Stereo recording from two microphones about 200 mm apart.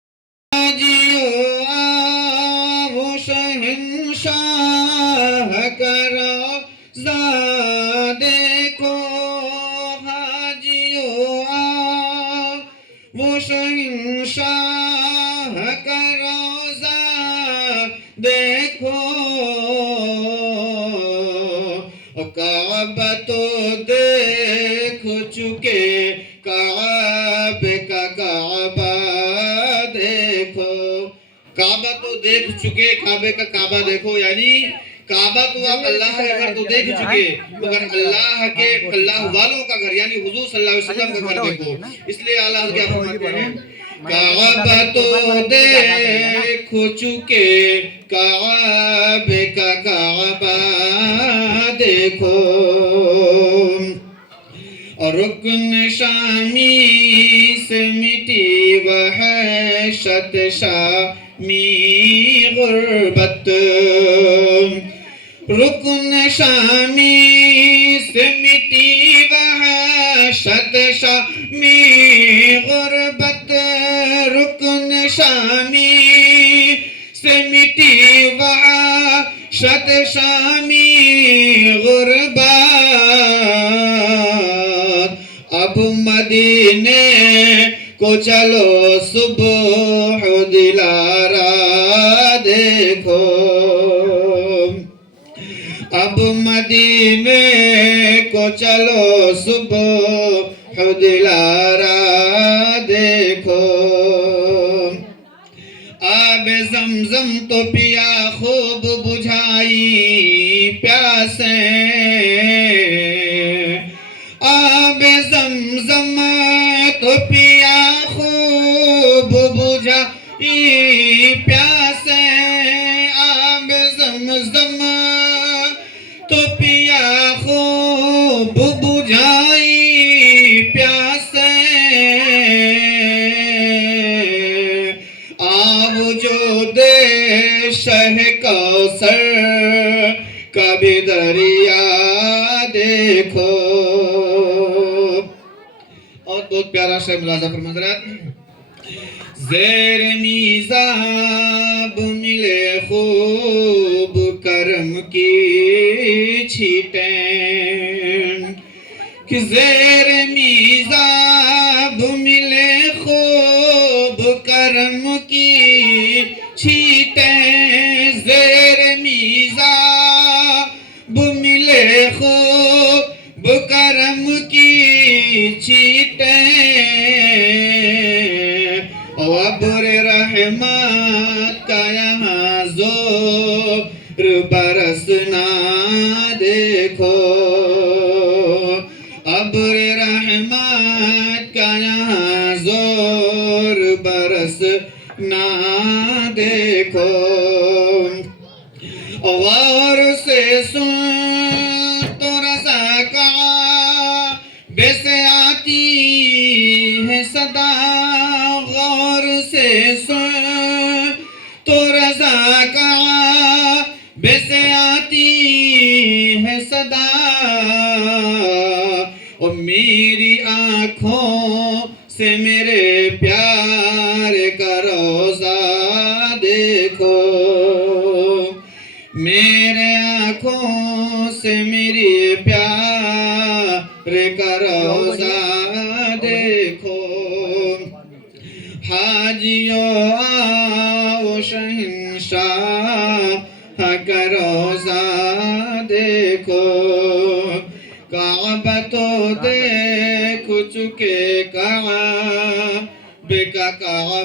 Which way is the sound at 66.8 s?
50° left (ahead or behind).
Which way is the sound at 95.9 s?
50° left (ahead or behind).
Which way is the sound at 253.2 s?
50° left (ahead or behind).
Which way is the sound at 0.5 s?
50° left (ahead or behind).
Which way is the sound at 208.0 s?
50° left (ahead or behind).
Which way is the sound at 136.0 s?
50° left (ahead or behind).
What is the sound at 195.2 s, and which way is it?
Mantra, 50° left (ahead or behind).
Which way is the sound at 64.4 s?
50° left (ahead or behind).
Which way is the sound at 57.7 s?
50° left (ahead or behind).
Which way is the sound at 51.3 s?
50° left (ahead or behind).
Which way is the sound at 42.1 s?
50° left (ahead or behind).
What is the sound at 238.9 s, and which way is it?
Singing, 50° left (ahead or behind).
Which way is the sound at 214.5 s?
50° left (ahead or behind).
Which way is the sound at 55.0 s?
50° left (ahead or behind).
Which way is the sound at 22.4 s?
50° left (ahead or behind).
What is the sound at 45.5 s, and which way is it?
A man's voice, 50° left (ahead or behind).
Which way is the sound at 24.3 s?
50° left (ahead or behind).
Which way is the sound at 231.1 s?
50° left (ahead or behind).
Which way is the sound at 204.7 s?
50° left (ahead or behind).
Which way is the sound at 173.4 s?
50° left (ahead or behind).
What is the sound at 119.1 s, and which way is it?
Music, 50° left (ahead or behind).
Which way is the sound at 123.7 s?
50° left (ahead or behind).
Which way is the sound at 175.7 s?
50° left (ahead or behind).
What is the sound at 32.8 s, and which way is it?
A man's voice, 50° left (ahead or behind).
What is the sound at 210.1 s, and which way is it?
Female singing, 50° left (ahead or behind).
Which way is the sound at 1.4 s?
50° left (ahead or behind).